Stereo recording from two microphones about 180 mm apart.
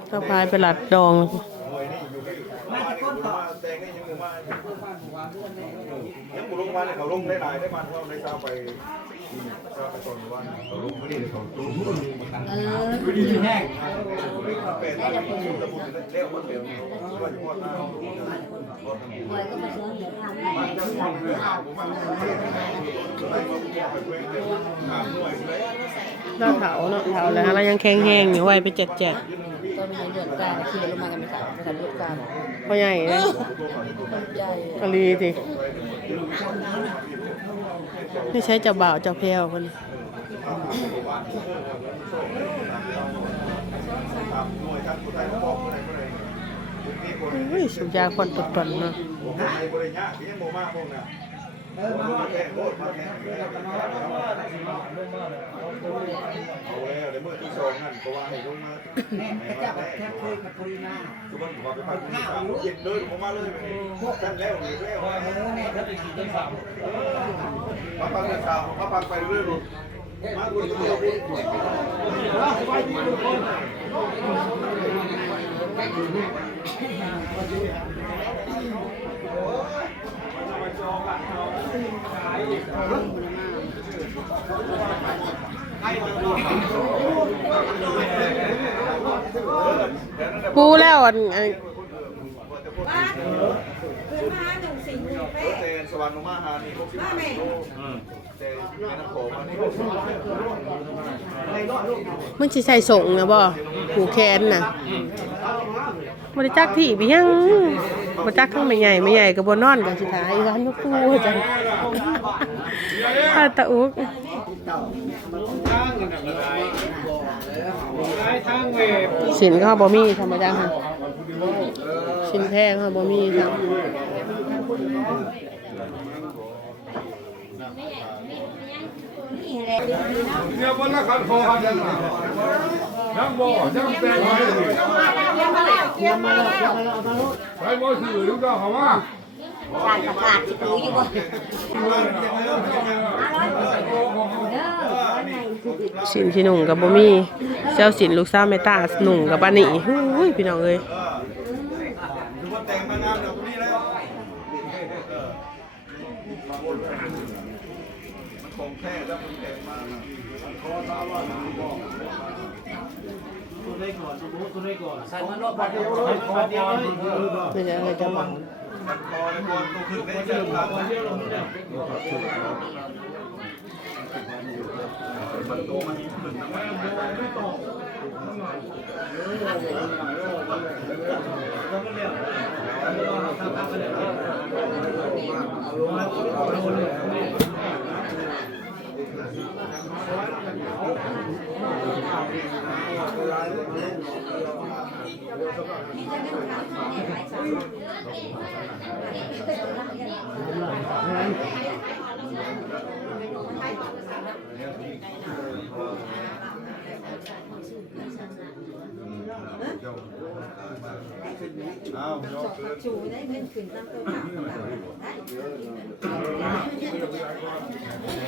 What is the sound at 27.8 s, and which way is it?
Speech, 45° right (ahead or behind).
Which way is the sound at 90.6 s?
20° right (ahead or behind).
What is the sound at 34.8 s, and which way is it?
Speech, 5° left (ahead or behind).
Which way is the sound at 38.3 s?
35° left (ahead or behind).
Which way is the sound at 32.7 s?
5° left (ahead or behind).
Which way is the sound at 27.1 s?
Centre (ahead or behind).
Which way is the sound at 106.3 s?
10° right (ahead or behind).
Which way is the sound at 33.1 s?
20° left (ahead or behind).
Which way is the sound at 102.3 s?
25° left (ahead or behind).